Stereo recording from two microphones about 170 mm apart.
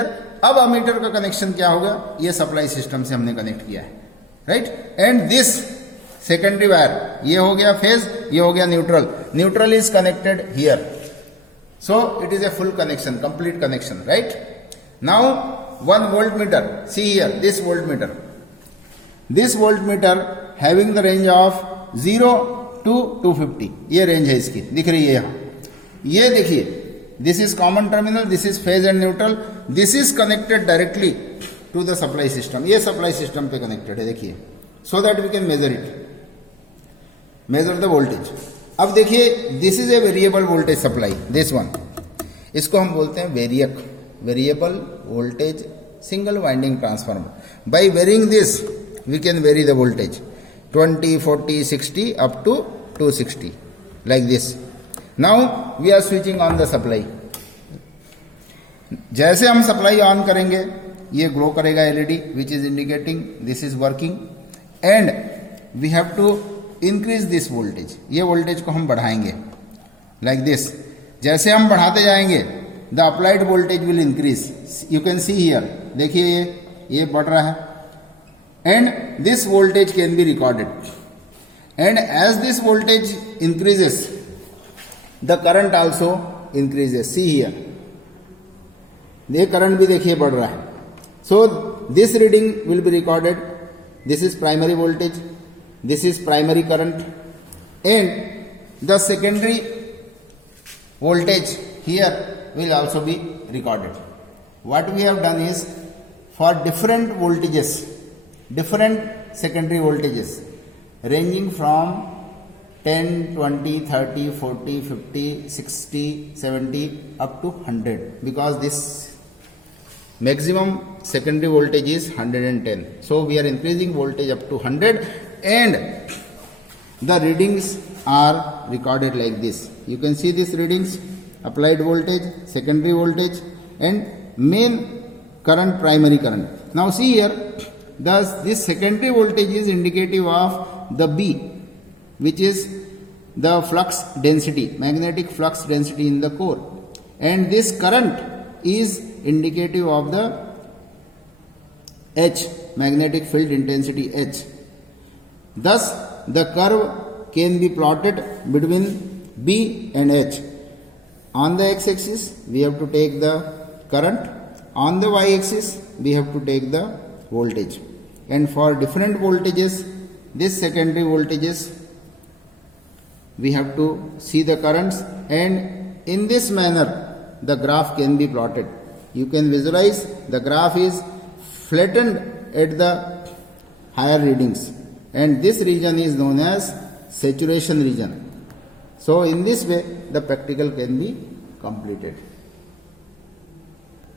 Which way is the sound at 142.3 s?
35° left (ahead or behind).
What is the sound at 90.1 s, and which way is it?
Speech, 40° left (ahead or behind).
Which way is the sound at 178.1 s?
40° left (ahead or behind).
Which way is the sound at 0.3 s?
70° left (ahead or behind).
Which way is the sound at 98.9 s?
40° left (ahead or behind).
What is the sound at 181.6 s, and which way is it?
A man's voice, 35° left (ahead or behind).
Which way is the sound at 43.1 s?
55° left (ahead or behind).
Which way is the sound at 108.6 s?
40° left (ahead or behind).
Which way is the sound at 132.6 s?
35° left (ahead or behind).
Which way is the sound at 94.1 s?
40° left (ahead or behind).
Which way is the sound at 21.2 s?
40° left (ahead or behind).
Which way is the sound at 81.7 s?
65° left (ahead or behind).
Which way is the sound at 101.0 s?
80° left.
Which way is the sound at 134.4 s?
40° left (ahead or behind).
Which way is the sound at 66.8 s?
65° left (ahead or behind).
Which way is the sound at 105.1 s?
40° left (ahead or behind).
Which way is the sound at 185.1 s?
25° left (ahead or behind).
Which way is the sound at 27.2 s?
60° left (ahead or behind).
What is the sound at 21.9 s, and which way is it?
A man's voice, 55° left (ahead or behind).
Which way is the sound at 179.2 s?
20° left (ahead or behind).